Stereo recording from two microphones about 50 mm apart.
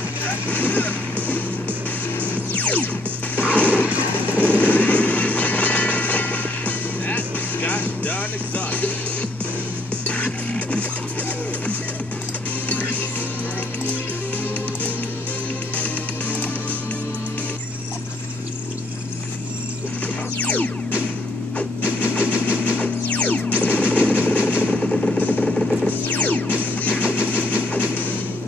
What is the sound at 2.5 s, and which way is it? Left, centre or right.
Music, left.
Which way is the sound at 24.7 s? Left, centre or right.
Left.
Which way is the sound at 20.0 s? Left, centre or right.
Left.